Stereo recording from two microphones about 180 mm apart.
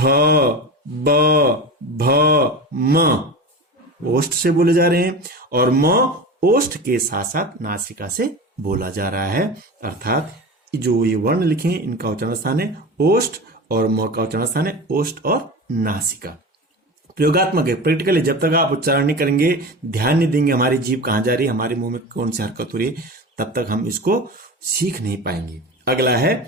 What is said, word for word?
भ ब भ म, ओष्ठ से बोले जा रहे हैं और म ओष्ठ के साथ साथ नासिका से बोला जा रहा है। अर्थात जो ये वर्ण लिखे हैं इनका उच्चारण स्थान है ओष्ठ और म का उच्चारण स्थान है ओष्ठ और नासिका। प्रयोगात्मक है, प्रैक्टिकली जब तक आप उच्चारण नहीं करेंगे, ध्यान नहीं देंगे हमारी जीभ कहां जा रही है, हमारे मुंह में कौन सी हरकत हो रही है, तब तक हम इसको सीख नहीं पाएंगे। अगला है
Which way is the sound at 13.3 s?
60° right (ahead or behind).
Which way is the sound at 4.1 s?
60° right (ahead or behind).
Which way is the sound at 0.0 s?
60° right (ahead or behind).